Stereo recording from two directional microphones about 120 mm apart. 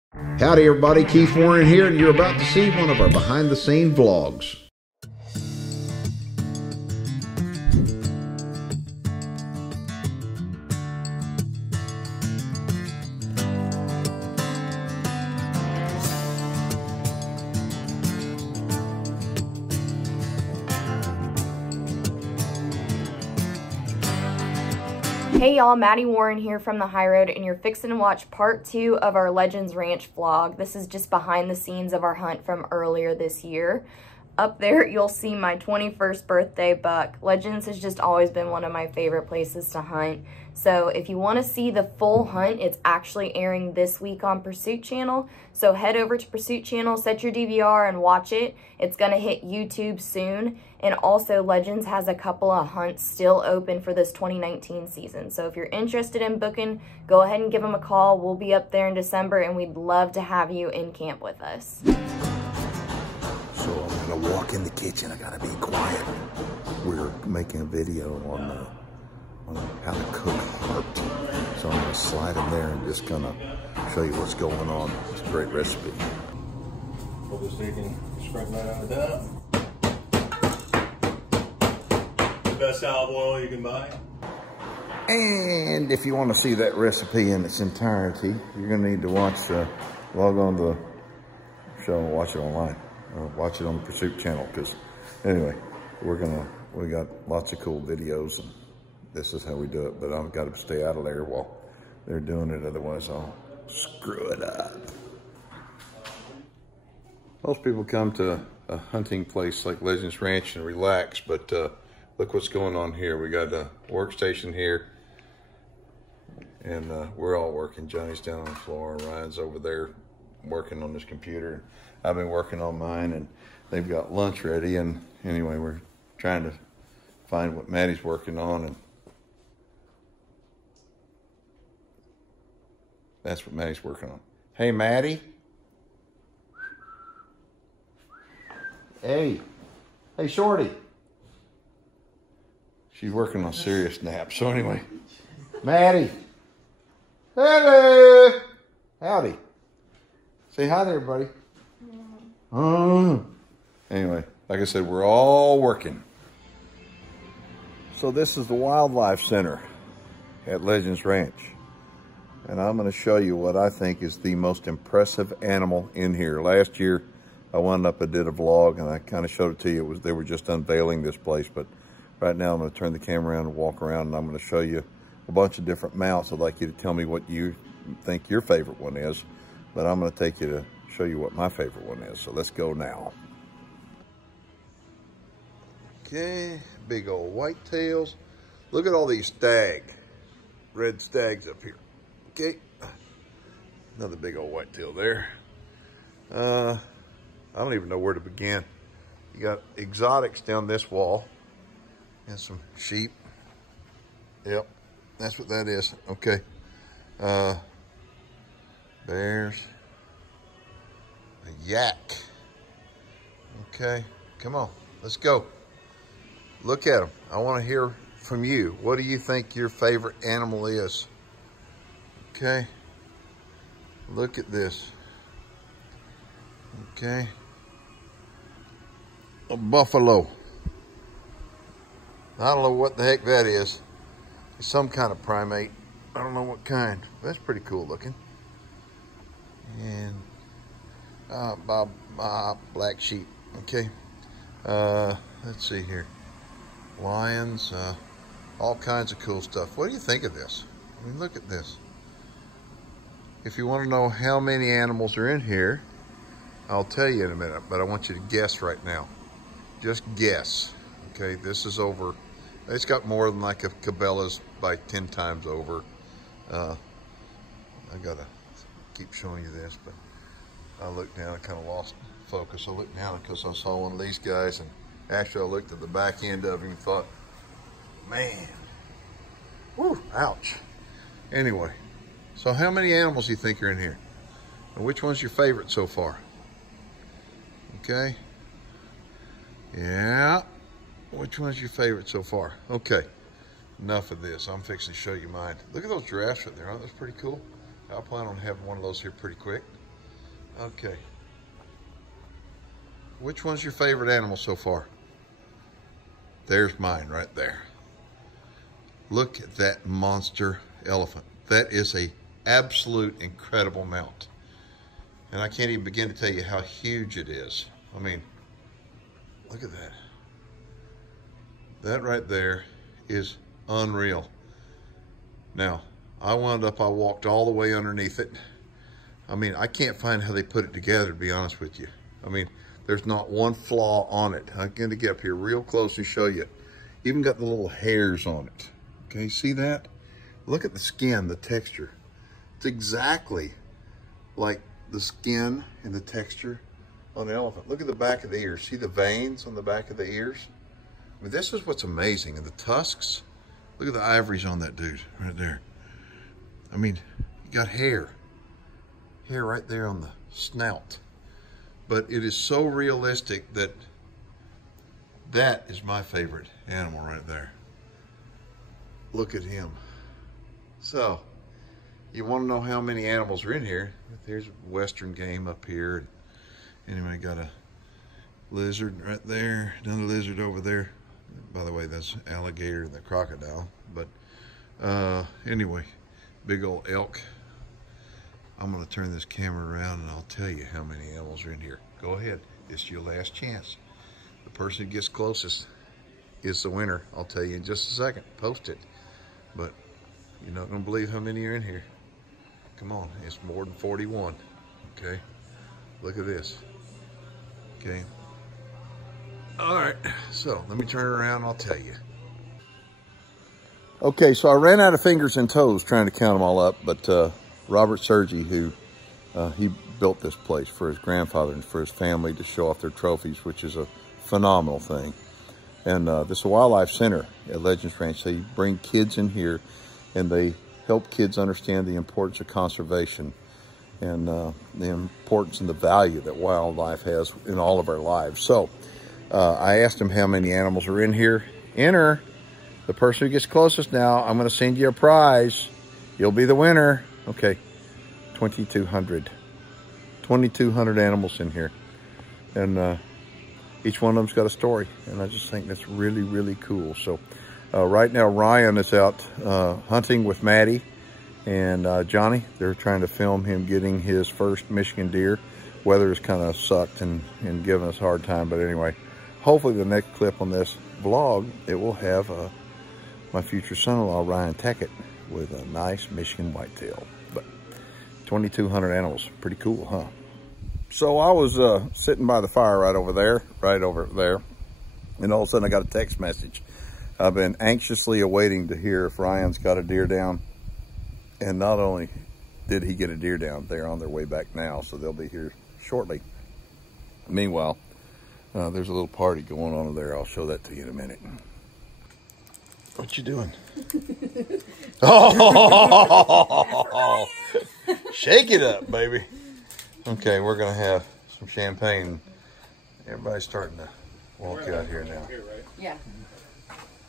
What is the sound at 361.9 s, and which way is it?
Speech, 50° right (ahead or behind).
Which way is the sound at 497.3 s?
15° left (ahead or behind).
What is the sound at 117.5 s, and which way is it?
Cutlery, 5° right (ahead or behind).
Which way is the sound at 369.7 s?
45° right (ahead or behind).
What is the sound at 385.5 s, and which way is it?
Speech, 65° right (ahead or behind).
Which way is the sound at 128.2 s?
15° right (ahead or behind).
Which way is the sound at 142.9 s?
Centre (ahead or behind).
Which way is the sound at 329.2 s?
45° right (ahead or behind).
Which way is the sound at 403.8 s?
45° right (ahead or behind).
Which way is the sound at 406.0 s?
45° right (ahead or behind).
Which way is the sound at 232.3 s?
30° right (ahead or behind).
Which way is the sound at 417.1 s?
40° left (ahead or behind).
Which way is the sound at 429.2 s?
35° left (ahead or behind).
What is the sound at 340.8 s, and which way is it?
Speech, 30° right (ahead or behind).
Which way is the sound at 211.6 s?
30° right (ahead or behind).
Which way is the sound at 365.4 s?
55° right (ahead or behind).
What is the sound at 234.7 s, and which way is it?
Speech, 30° right (ahead or behind).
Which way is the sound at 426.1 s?
Centre (ahead or behind).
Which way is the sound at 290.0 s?
55° right (ahead or behind).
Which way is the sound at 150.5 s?
5° right (ahead or behind).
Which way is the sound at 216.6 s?
25° right (ahead or behind).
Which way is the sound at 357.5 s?
60° right (ahead or behind).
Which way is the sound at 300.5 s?
50° right (ahead or behind).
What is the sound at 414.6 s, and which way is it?
Speech, 30° left (ahead or behind).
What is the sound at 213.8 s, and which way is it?
A man's voice, 30° right (ahead or behind).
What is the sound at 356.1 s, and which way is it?
Music, 60° right (ahead or behind).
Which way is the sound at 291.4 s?
50° right (ahead or behind).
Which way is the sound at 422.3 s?
45° left (ahead or behind).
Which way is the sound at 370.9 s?
45° right (ahead or behind).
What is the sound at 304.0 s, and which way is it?
Speech, 55° right (ahead or behind).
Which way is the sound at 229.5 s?
45° right (ahead or behind).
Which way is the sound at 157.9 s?
20° left (ahead or behind).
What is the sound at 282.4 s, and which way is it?
Speech, 45° right (ahead or behind).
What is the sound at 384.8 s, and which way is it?
Speech, 45° right (ahead or behind).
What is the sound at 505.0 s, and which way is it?
Snicker, 45° right (ahead or behind).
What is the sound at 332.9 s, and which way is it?
Speech, 40° right (ahead or behind).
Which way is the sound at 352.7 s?
55° right (ahead or behind).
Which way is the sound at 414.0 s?
40° left (ahead or behind).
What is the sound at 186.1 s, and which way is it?
A man's voice, 25° right (ahead or behind).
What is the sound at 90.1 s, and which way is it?
Speech, 10° left (ahead or behind).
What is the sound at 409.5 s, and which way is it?
Speech, 50° right (ahead or behind).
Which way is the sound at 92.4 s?
20° left (ahead or behind).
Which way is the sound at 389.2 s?
70° right (ahead or behind).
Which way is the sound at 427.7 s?
45° left (ahead or behind).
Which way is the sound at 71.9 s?
25° left (ahead or behind).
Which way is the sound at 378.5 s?
60° right (ahead or behind).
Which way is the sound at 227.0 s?
35° right (ahead or behind).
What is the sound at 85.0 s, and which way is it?
Speech, 25° left (ahead or behind).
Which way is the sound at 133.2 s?
Centre (ahead or behind).